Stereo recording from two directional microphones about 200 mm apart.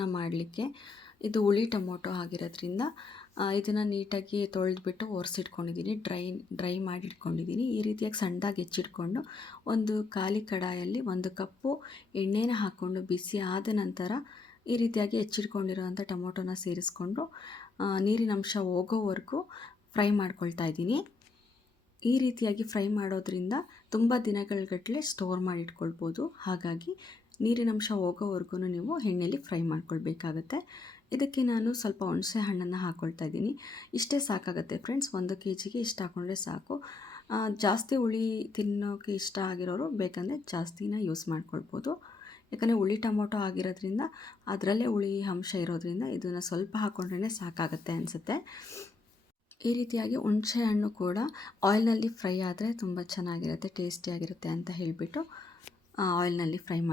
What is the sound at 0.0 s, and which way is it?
Speech, 25° left (ahead or behind).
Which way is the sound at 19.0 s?
20° left (ahead or behind).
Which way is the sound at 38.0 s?
20° left (ahead or behind).